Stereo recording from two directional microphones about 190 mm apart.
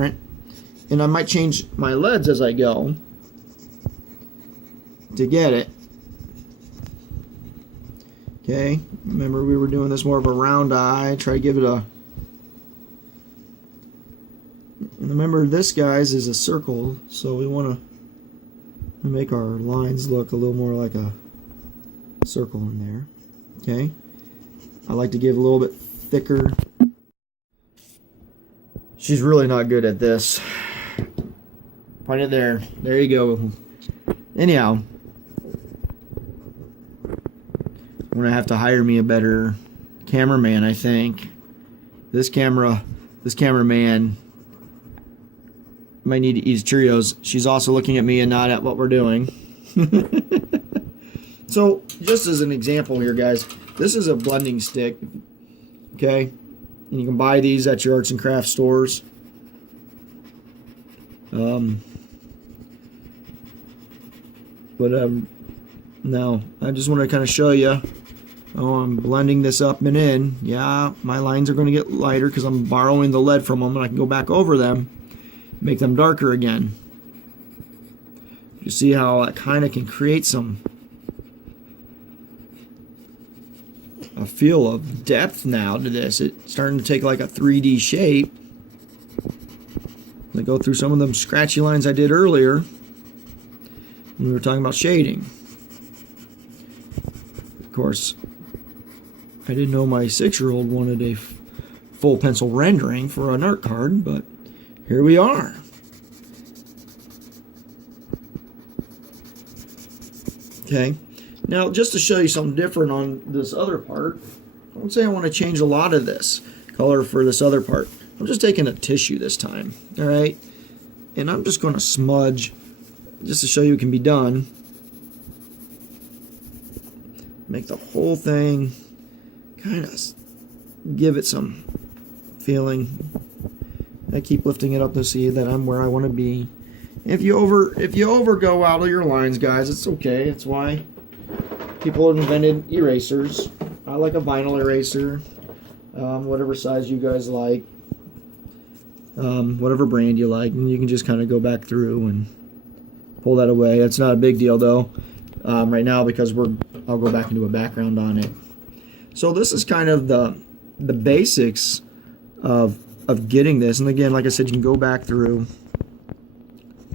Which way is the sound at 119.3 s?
45° right (ahead or behind).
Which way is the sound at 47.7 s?
45° right (ahead or behind).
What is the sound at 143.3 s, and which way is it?
Speech, 50° right (ahead or behind).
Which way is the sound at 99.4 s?
45° right (ahead or behind).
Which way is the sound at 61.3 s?
45° right (ahead or behind).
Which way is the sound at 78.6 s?
45° right (ahead or behind).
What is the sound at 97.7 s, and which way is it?
Speech, 45° right (ahead or behind).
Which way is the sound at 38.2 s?
45° right (ahead or behind).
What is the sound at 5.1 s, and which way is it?
Speech, 50° right (ahead or behind).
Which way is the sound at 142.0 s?
50° right (ahead or behind).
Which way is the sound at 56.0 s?
40° right (ahead or behind).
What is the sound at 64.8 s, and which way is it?
Speech, 45° right (ahead or behind).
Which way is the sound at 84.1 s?
45° right (ahead or behind).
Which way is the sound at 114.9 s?
50° right (ahead or behind).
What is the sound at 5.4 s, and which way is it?
Speech, 35° right (ahead or behind).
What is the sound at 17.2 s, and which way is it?
Speech, 50° right (ahead or behind).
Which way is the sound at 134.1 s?
40° right (ahead or behind).